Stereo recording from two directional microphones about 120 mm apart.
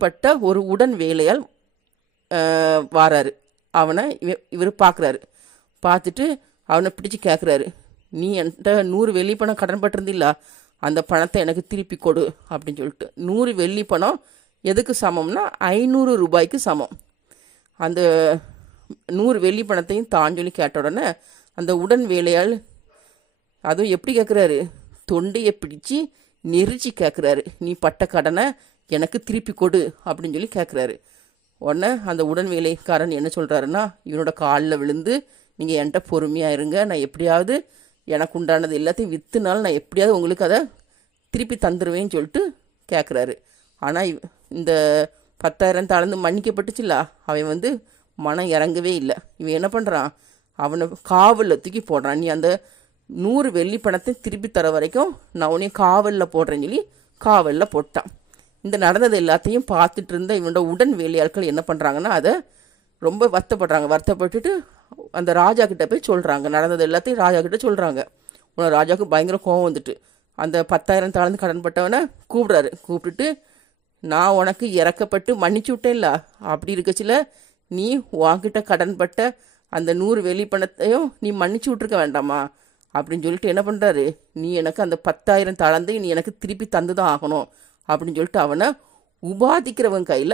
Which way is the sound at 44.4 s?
40° right (ahead or behind).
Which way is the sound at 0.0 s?
40° right (ahead or behind).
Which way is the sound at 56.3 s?
45° right (ahead or behind).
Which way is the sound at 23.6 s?
40° right (ahead or behind).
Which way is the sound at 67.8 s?
40° right (ahead or behind).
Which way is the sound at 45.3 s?
35° right (ahead or behind).